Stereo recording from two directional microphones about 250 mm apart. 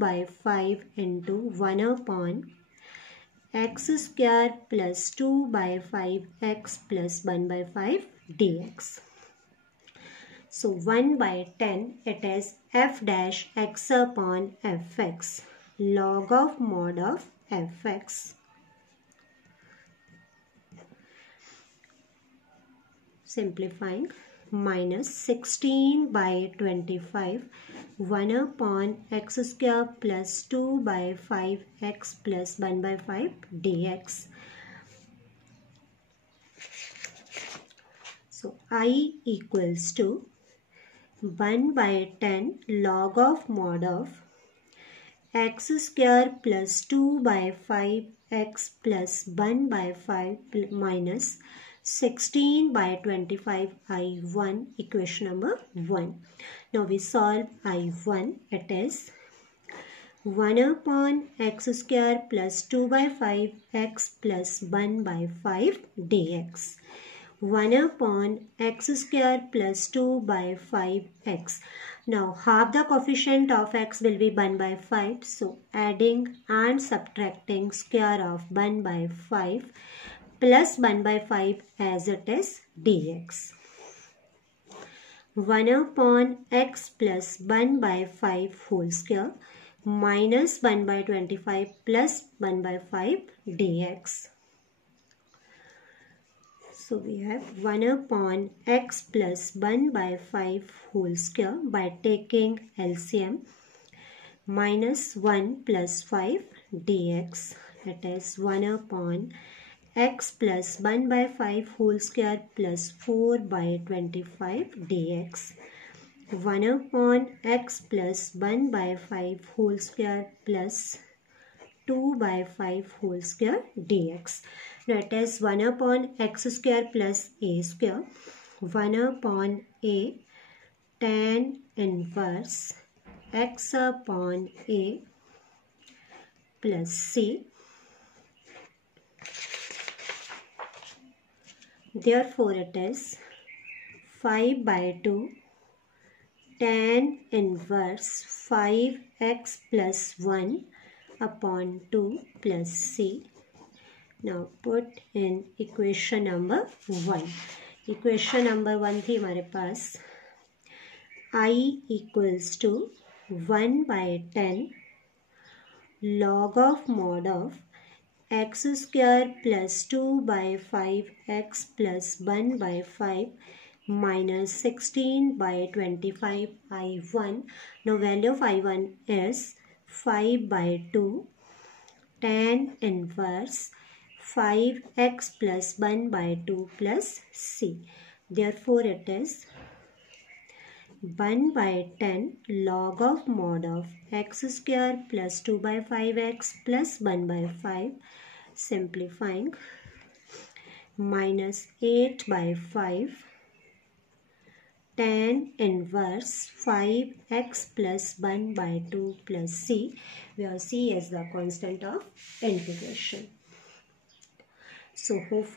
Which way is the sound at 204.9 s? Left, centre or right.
Left.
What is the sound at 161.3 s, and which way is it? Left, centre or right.
Speech, left.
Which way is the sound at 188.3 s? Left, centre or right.
Left.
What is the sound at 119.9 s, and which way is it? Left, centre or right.
Speech, left.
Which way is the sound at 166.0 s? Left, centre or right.
Left.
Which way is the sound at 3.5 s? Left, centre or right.
Left.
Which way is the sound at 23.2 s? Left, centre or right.
Left.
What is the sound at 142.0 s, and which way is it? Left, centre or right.
Speech, left.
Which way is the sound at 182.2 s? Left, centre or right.
Left.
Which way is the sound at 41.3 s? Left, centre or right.
Left.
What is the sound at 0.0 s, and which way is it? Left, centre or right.
Speech, left.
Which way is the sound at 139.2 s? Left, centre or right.
Left.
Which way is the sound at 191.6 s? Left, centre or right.
Left.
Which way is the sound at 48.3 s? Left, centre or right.
Left.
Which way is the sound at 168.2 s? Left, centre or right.
Left.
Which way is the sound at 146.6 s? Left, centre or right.
Left.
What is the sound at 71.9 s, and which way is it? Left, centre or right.
Speech, left.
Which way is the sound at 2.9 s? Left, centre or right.
Left.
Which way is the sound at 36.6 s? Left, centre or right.
Left.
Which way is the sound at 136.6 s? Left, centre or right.
Left.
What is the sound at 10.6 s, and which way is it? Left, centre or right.
Speech, left.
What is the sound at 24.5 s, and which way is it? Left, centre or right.
A woman's voice, left.